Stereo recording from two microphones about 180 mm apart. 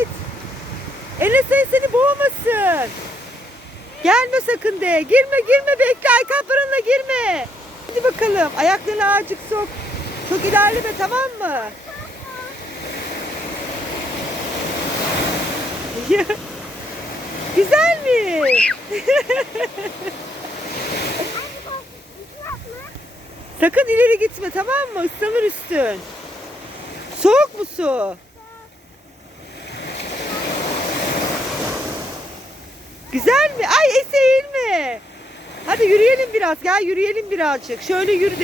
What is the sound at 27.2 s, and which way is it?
Speech, 5° right (ahead or behind).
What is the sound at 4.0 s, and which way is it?
Speech, 5° right (ahead or behind).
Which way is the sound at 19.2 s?
5° right (ahead or behind).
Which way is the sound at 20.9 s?
65° left (ahead or behind).